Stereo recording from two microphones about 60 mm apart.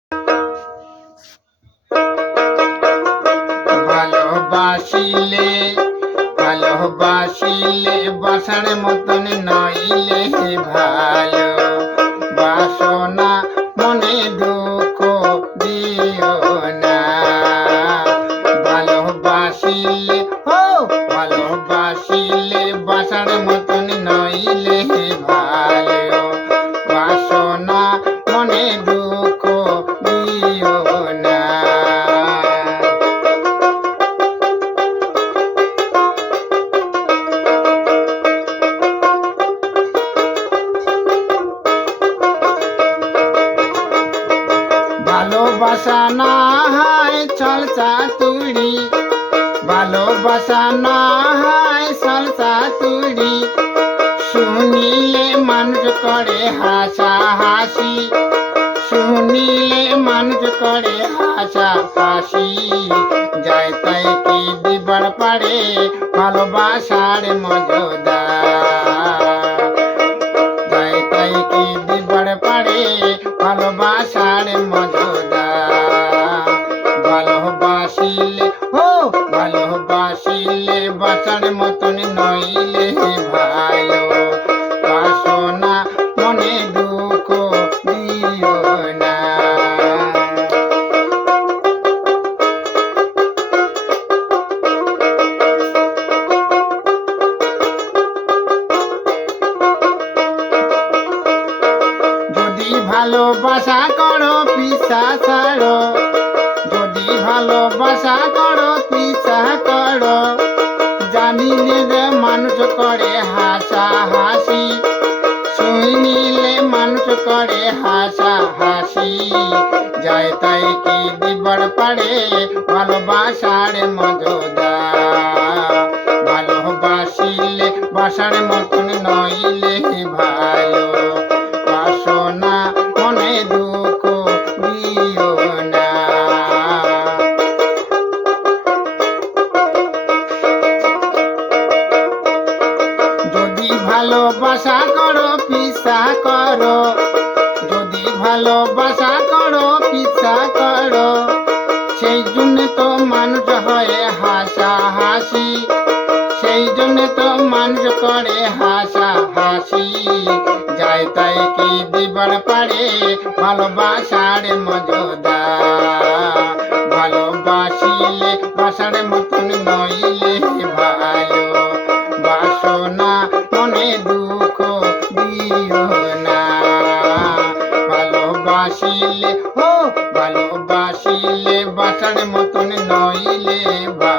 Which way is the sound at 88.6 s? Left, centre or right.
Centre.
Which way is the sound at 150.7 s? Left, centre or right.
Centre.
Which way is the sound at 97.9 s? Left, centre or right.
Right.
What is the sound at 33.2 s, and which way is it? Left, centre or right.
Music, centre.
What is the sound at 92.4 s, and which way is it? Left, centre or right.
Music, centre.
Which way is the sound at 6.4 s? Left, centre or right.
Centre.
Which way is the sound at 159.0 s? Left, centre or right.
Centre.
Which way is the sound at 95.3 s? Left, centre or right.
Centre.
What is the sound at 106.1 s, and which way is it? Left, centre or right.
Music, right.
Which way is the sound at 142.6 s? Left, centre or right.
Centre.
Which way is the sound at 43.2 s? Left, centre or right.
Centre.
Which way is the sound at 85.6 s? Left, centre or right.
Centre.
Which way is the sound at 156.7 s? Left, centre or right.
Centre.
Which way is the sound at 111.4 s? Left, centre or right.
Centre.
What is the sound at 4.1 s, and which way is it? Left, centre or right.
Music, centre.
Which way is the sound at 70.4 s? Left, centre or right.
Centre.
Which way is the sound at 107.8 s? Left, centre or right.
Centre.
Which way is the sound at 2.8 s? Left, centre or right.
Right.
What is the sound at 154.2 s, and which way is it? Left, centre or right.
Music, centre.